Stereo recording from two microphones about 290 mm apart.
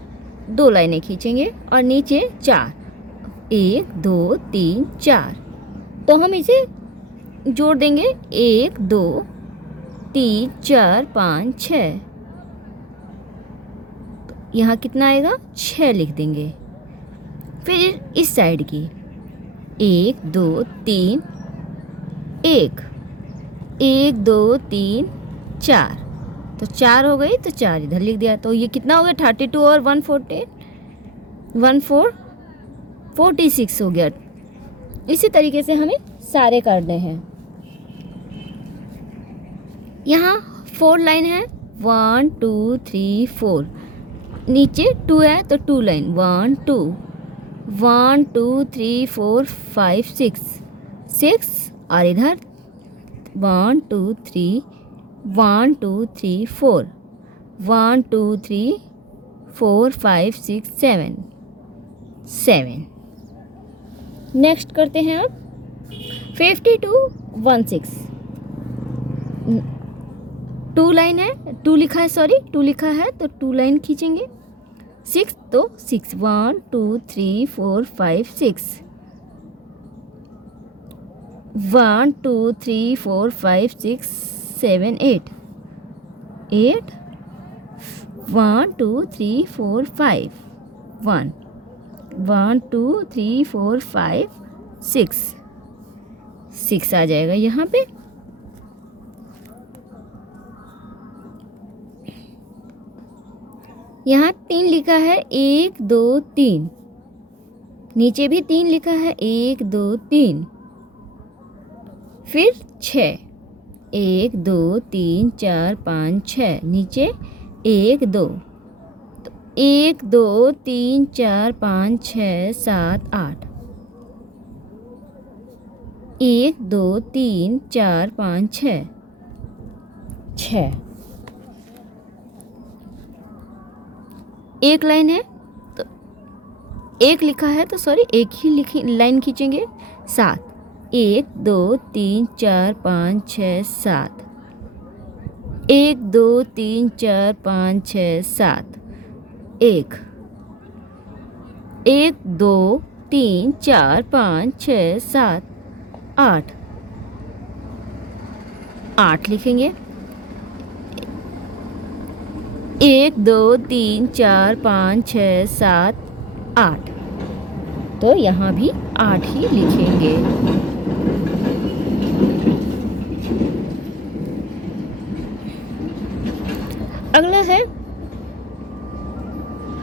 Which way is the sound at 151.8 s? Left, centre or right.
Right.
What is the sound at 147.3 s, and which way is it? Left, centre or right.
A woman's voice, right.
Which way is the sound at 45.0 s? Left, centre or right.
Right.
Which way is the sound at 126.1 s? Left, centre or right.
Right.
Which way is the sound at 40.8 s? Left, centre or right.
Right.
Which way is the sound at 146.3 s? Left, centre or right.
Right.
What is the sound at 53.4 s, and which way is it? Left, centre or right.
Speech, right.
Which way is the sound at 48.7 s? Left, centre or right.
Right.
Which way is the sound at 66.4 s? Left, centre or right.
Right.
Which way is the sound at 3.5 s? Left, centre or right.
Right.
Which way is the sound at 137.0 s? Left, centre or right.
Right.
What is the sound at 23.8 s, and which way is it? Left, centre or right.
Speech, right.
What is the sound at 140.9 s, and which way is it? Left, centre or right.
A woman's voice, right.